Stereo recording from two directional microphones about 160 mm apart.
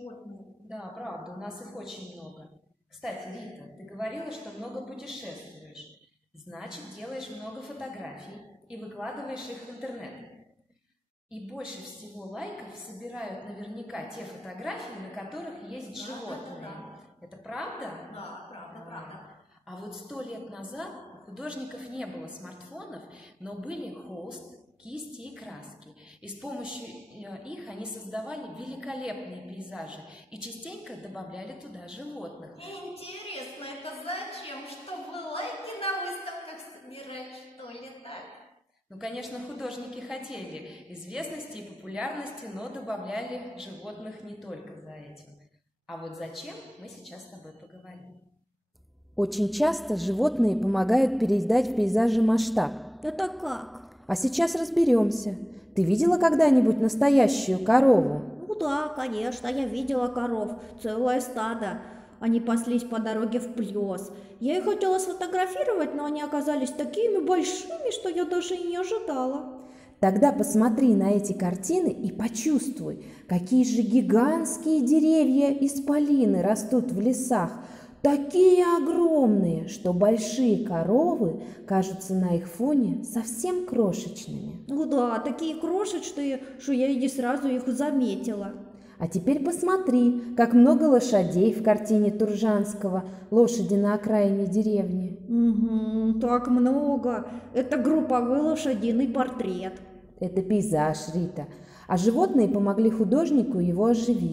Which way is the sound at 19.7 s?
Centre (ahead or behind).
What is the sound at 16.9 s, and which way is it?
Music, 5° right (ahead or behind).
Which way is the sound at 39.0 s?
Centre (ahead or behind).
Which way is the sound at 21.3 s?
5° right (ahead or behind).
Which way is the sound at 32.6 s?
40° left (ahead or behind).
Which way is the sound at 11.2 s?
5° right (ahead or behind).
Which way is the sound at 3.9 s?
Centre (ahead or behind).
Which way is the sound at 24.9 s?
5° right (ahead or behind).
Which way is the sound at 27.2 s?
5° right (ahead or behind).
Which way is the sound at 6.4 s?
Centre (ahead or behind).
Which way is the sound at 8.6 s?
Centre (ahead or behind).